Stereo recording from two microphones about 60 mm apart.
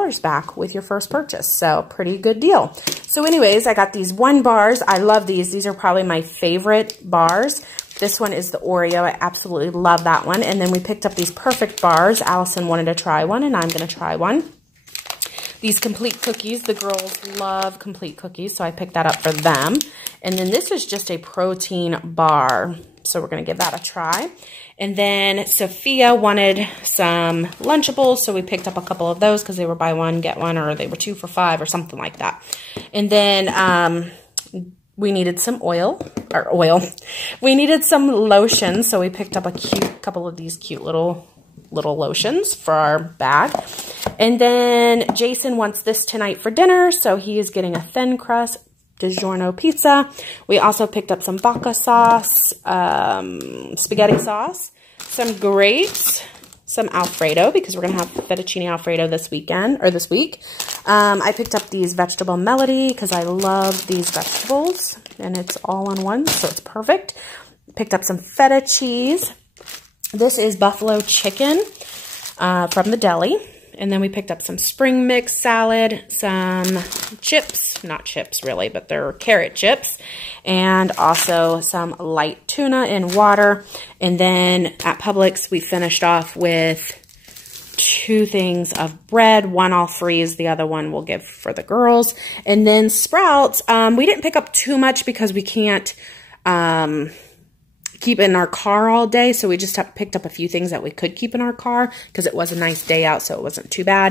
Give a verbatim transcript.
dollars back with your first purchase. So pretty good deal. So anyways, I got these one bars. I love these. These are probably my favorite bars. This one is the Oreo. I absolutely love that one. And then we picked up these Perfect bars. Allison wanted to try one, and I'm going to try one. These Complete cookies. The girls love Complete cookies, so I picked that up for them. And then this is just a protein bar. So we're going to give that a try. And then Sophia wanted some Lunchables, so we picked up a couple of those because they were buy one, get one, or they were two for five or something like that. And then um, we needed some oil, or oil. We needed some lotion, so we picked up a cute couple of these cute little little lotions for our bag. And then Jason wants this tonight for dinner, so he is getting a thin crust DiGiorno pizza. We also picked up some Bacca sauce, um, spaghetti sauce, some grapes, some Alfredo, because we're going to have fettuccine Alfredo this weekend, or this week. Um, I picked up these Vegetable Melody because I love these vegetables, and it's all in one, so it's perfect. Picked up some feta cheese. This is buffalo chicken uh, from the deli. And then we picked up some spring mix salad, some chips, not chips really, but they're carrot chips, and also some light tuna in water. And then at Publix, we finished off with two things of bread. One I'll freeze, the other one we'll give for the girls. And then Sprouts, um, we didn't pick up too much because we can't um, keep it in our car all day, so we just picked up a few things that we could keep in our car because it was a nice day out, so it wasn't too bad.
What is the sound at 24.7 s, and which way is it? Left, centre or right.
Speech, left.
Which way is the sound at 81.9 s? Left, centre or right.
Centre.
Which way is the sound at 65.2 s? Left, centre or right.
Left.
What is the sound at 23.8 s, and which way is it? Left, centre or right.
Speech, left.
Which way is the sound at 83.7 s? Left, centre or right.
Left.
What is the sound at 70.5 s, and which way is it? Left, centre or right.
Speech, left.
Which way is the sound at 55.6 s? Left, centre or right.
Left.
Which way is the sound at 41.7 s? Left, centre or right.
Left.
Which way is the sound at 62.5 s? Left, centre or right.
Left.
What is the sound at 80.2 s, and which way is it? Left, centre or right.
Speech, left.